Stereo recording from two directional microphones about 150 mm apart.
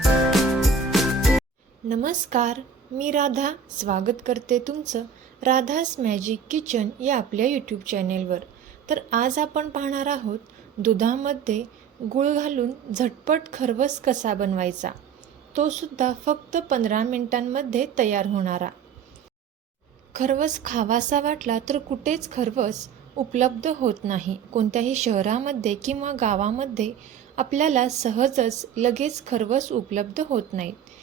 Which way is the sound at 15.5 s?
50° right (ahead or behind).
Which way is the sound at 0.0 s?
Centre (ahead or behind).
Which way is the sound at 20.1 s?
55° right (ahead or behind).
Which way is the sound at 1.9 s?
60° right (ahead or behind).